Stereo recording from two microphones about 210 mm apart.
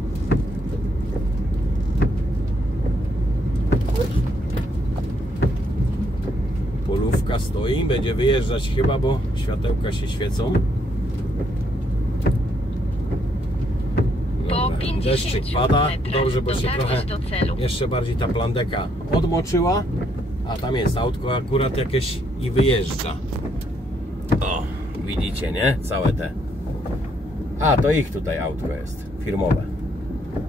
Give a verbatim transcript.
Polówka stoi, będzie wyjeżdżać chyba, bo światełka się świecą. Dobra, deszczyk pada, dobrze, bo się trochę jeszcze bardziej ta plandeka odmoczyła, a tam jest autko akurat jakieś i wyjeżdża. O, widzicie, nie? Całe te. A, to ich tutaj autko jest, firmowe.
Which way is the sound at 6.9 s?
25° left (ahead or behind).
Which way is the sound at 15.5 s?
25° left (ahead or behind).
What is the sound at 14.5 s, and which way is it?
Vehicle, 30° left (ahead or behind).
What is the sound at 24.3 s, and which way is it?
Speech, 35° right (ahead or behind).